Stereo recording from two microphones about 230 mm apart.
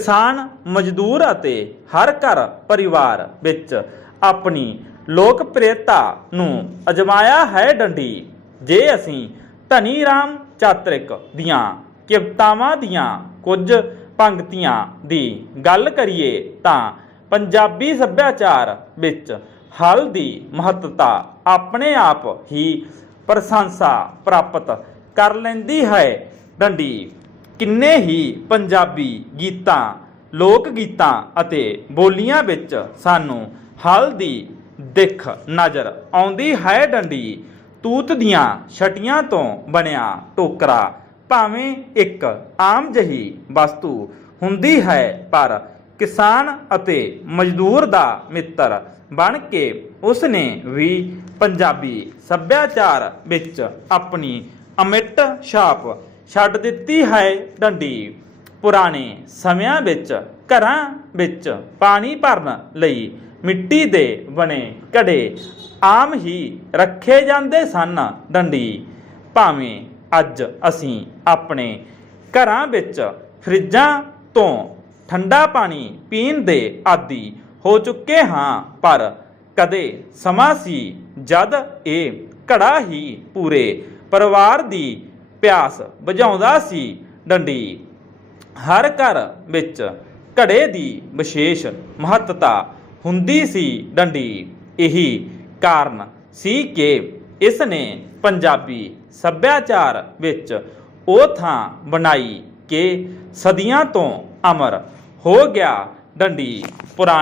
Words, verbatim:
ਕਿਸਾਨ, ਮਜ਼ਦੂਰ ਅਤੇ ਹਰ ਘਰ ਪਰਿਵਾਰ ਵਿੱਚ ਆਪਣੀ ਲੋਕਪ੍ਰਿਯਤਾ ਨੂੰ ਅਜਮਾਇਆ ਹੈ ਡੰਡੀ। ਜੇ ਅਸੀਂ ਧਨੀ ਰਾਮ ਚਾਤ੍ਰਿਕ ਦੀਆਂ ਕਵਿਤਾਵਾਂ ਦੀਆਂ ਕੁਝ ਪੰਕਤੀਆਂ ਦੀ ਗੱਲ ਕਰੀਏ ਤਾਂ ਪੰਜਾਬੀ ਸੱਭਿਆਚਾਰ ਵਿੱਚ ਹਲ ਦੀ ਮਹੱਤਤਾ ਆਪਣੇ ਆਪ ਹੀ ਪ੍ਰਸ਼ੰਸਾ ਪ੍ਰਾਪਤ ਕਰ ਲੈਂਦੀ ਹੈ। ਡੰਡੀ ਕਿੰਨੇ ਹੀ ਪੰਜਾਬੀ ਗੀਤਾਂ, ਲੋਕ ਗੀਤਾਂ ਅਤੇ ਬੋਲੀਆਂ ਵਿੱਚ ਸਾਨੂੰ ਹਲ ਦੀ ਦਿੱਖ ਨਜ਼ਰ ਆਉਂਦੀ ਹੈ। ਡੰਡੀ ਤੂਤ ਦੀਆਂ ਛਟੀਆਂ ਤੋਂ ਬਣਿਆ ਟੋਕਰਾ ਭਾਵੇਂ ਇੱਕ ਆਮ ਜਿਹੀ ਵਸਤੂ ਹੁੰਦੀ ਹੈ, ਪਰ ਕਿਸਾਨ ਅਤੇ ਮਜ਼ਦੂਰ ਦਾ ਮਿੱਤਰ ਬਣ ਕੇ ਉਸਨੇ ਵੀ ਪੰਜਾਬੀ ਸੱਭਿਆਚਾਰ ਵਿੱਚ ਆਪਣੀ ਅਮਿੱਟ ਛਾਪ ਛੱਡ ਦਿੱਤੀ ਹੈ। ਡੰਡੀ ਪੁਰਾਣੇ ਸਮਿਆਂ ਵਿੱਚ ਘਰਾਂ ਵਿੱਚ ਪਾਣੀ ਭਰਨ ਲਈ ਮਿੱਟੀ ਦੇ ਬਣੇ ਘੜੇ ਆਮ ਹੀ ਰੱਖੇ ਜਾਂਦੇ ਸਨ। ਡੰਡੀ ਭਾਵੇਂ ਅੱਜ ਅਸੀਂ ਆਪਣੇ ਘਰਾਂ ਵਿੱਚ ਫਰਿੱਜਾਂ ਤੋਂ ਠੰਡਾ ਪਾਣੀ ਪੀਣ ਦੇ ਆਦੀ ਹੋ ਚੁੱਕੇ ਹਾਂ, ਪਰ ਕਦੇ ਸਮਾਂ ਸੀ ਜਦ ਇਹ ਘੜਾ ਹੀ ਪੂਰੇ ਪਰਿਵਾਰ ਦੀ ਪਿਆਸ ਬੁਝਾਉਂਦਾ ਸੀ। ਡੰਡੀ ਹਰ ਘਰ ਵਿੱਚ ਘੜੇ ਦੀ ਵਿਸ਼ੇਸ਼ ਮਹੱਤਤਾ ਹੁੰਦੀ ਸੀ। ਡੰਡੀ ਇਹੀ ਕਾਰਨ ਸੀ ਕਿ ਇਸ ਨੇ ਪੰਜਾਬੀ ਸੱਭਿਆਚਾਰ ਵਿੱਚ ਉਹ ਥਾਂ ਬਣਾਈ ਕਿ ਸਦੀਆਂ ਤੋਂ ਅਮਰ ਹੋ ਗਿਆ। ਡੰਡੀ ਪੁਰਾਣੀ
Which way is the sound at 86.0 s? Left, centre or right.
Centre.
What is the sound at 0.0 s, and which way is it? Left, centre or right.
A man's voice, centre.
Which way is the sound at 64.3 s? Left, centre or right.
Centre.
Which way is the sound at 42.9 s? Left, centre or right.
Centre.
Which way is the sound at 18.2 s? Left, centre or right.
Centre.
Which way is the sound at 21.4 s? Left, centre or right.
Centre.